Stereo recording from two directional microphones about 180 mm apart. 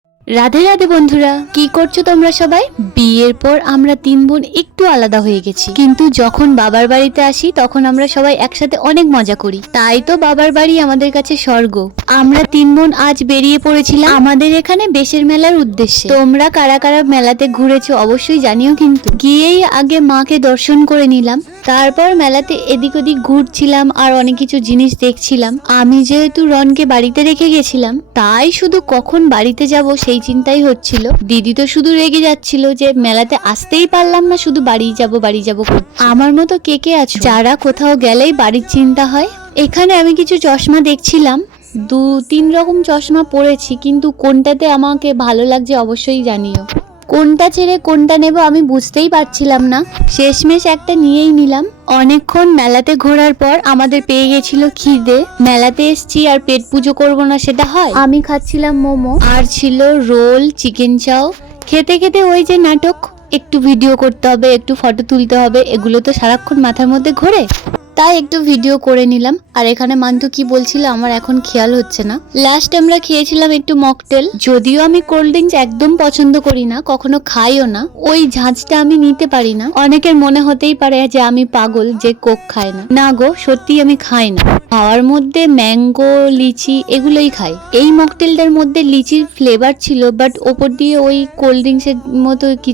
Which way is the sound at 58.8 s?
5° left (ahead or behind).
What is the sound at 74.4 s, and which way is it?
Speech, 45° right (ahead or behind).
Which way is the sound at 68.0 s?
25° right (ahead or behind).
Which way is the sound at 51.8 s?
65° right (ahead or behind).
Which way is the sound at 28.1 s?
55° right (ahead or behind).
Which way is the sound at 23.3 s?
45° right (ahead or behind).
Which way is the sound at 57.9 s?
20° right (ahead or behind).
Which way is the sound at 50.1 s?
45° right (ahead or behind).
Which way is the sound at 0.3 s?
60° right (ahead or behind).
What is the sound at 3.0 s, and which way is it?
A woman's voice, 65° right (ahead or behind).